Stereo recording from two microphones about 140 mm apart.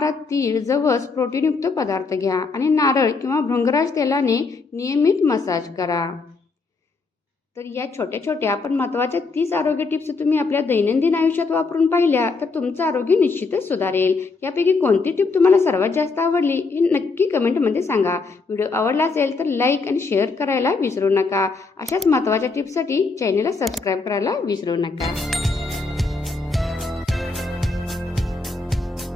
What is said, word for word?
तीळ, जवस प्रोटीनयुक्त पदार्थ घ्या आणि नारळ किंवा भृंगराज तेलाने नियमित मसाज करा. तर या छोट्या छोट्या पण महत्त्वाच्या तीस आरोग्य टिप्स तुम्ही आपल्या दैनंदिन आयुष्यात वापरून पाहिल्या तर तुमचं आरोग्य निश्चितच सुधारेल. यापैकी कोणती टिप तुम्हाला सर्वात जास्त आवडली हे नक्की कमेंटमध्ये सांगा. व्हिडिओ आवडला असेल तर लाईक आणि शेअर करायला विसरू नका. अशाच महत्त्वाच्या टिप्ससाठी चॅनलला सबस्क्राईब करायला विसरू नका.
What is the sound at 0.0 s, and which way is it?
A woman's voice, 25° left (ahead or behind).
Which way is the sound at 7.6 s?
20° left (ahead or behind).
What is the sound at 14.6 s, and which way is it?
A woman's voice, 15° left (ahead or behind).